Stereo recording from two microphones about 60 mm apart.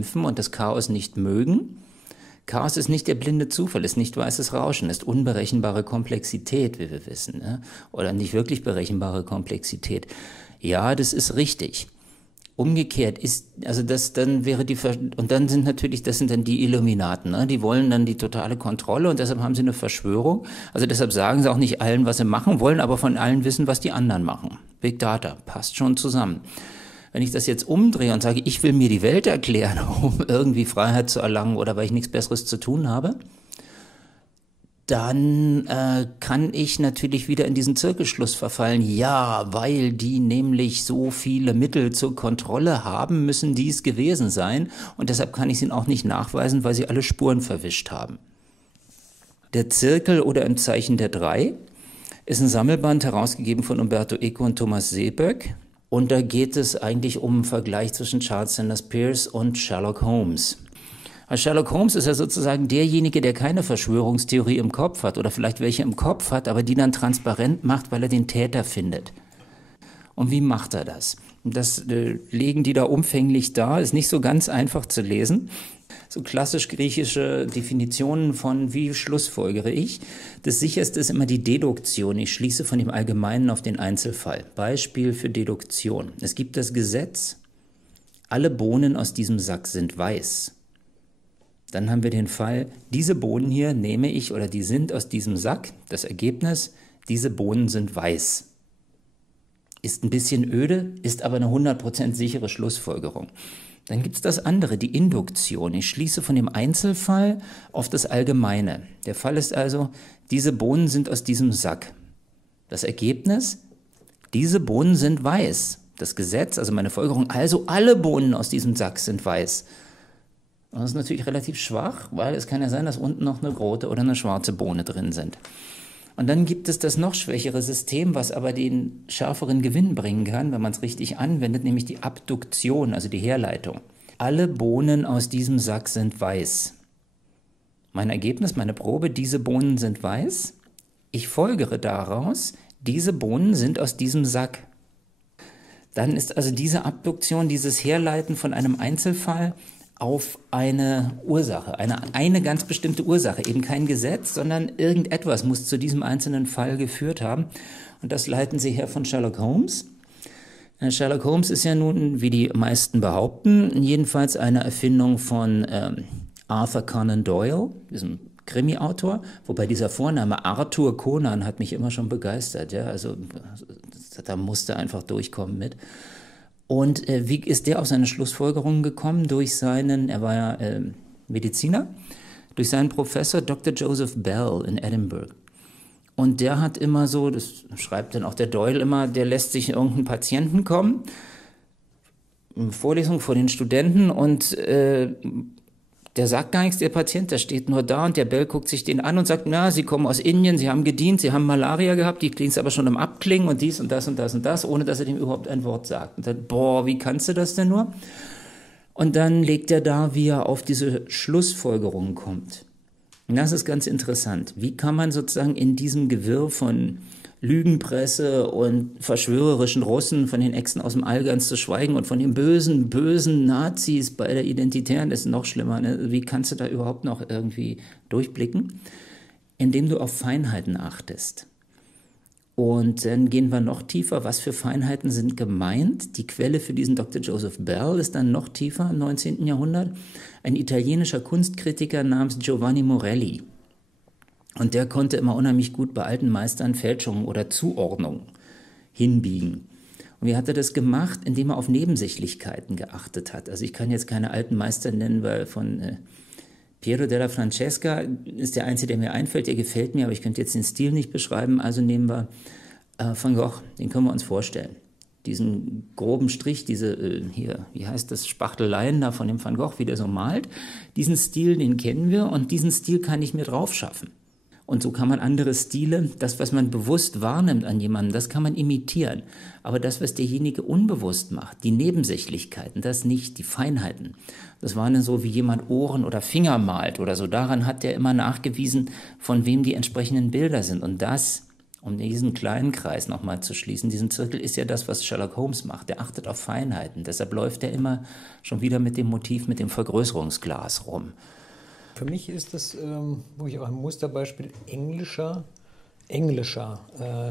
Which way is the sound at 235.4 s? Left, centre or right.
Right.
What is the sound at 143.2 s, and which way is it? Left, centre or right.
Speech, centre.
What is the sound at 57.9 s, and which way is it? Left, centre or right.
Speech, right.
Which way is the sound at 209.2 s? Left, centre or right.
Right.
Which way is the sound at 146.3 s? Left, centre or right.
Right.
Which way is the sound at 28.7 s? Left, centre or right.
Centre.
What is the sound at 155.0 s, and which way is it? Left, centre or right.
Speech, right.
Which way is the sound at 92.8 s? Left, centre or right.
Right.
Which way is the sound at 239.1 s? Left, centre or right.
Right.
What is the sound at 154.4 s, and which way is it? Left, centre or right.
Speech, centre.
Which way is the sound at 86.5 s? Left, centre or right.
Right.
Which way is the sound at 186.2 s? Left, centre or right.
Right.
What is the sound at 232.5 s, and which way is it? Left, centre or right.
Speech, right.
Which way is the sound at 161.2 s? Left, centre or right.
Right.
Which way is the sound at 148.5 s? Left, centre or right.
Centre.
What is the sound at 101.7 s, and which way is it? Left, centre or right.
Speech, centre.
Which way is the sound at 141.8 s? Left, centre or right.
Right.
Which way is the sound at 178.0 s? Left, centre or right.
Right.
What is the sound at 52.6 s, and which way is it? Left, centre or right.
Speech, right.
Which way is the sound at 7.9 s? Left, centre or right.
Centre.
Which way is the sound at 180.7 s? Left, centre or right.
Right.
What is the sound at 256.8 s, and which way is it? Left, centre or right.
Speech, right.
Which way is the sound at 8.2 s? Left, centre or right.
Right.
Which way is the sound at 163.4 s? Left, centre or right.
Right.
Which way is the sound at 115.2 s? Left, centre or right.
Right.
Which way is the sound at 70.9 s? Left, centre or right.
Right.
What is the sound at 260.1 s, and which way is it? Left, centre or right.
Speech, right.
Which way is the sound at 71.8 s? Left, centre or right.
Centre.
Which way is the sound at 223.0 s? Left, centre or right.
Right.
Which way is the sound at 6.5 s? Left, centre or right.
Centre.